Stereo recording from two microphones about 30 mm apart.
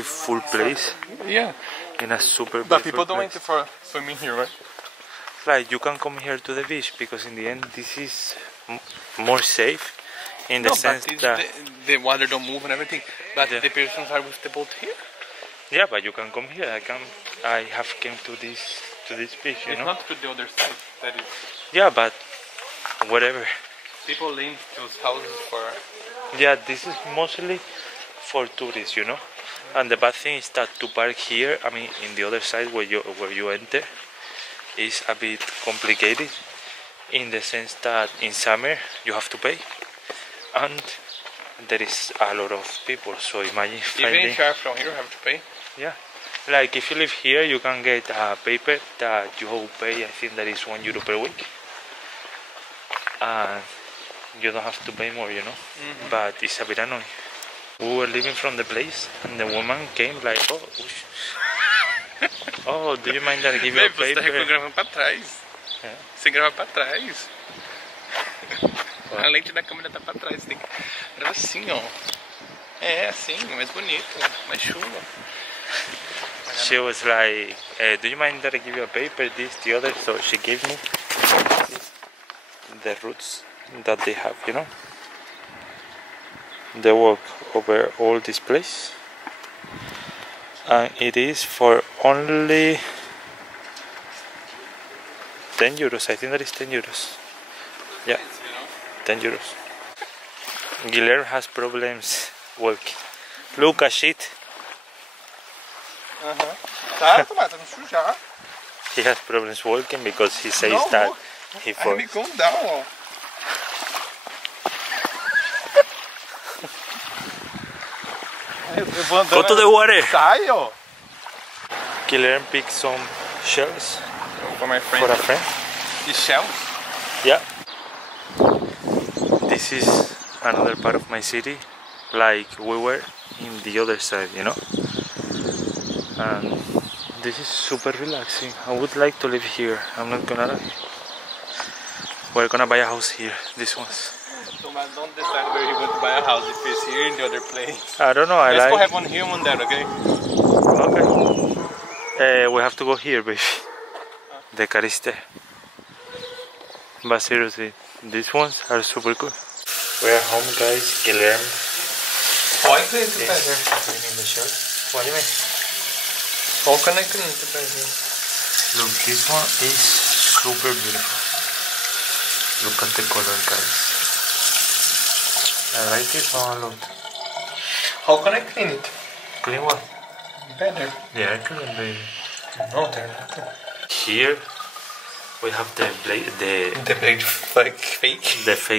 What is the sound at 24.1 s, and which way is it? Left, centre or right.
Speech, left.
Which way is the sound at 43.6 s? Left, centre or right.
Centre.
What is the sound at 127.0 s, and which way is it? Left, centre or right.
Boat, centre.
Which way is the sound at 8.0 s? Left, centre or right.
Right.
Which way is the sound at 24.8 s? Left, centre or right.
Left.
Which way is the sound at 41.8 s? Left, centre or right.
Centre.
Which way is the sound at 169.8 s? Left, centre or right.
Centre.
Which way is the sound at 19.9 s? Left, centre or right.
Left.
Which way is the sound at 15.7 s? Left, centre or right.
Centre.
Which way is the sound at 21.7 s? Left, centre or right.
Centre.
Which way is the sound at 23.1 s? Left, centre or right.
Centre.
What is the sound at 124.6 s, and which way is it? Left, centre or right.
Speech, right.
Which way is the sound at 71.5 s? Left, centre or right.
Centre.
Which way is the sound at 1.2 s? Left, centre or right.
Right.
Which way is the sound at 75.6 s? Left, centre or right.
Centre.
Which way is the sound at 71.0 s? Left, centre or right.
Left.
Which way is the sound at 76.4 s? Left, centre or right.
Centre.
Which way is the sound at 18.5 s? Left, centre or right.
Centre.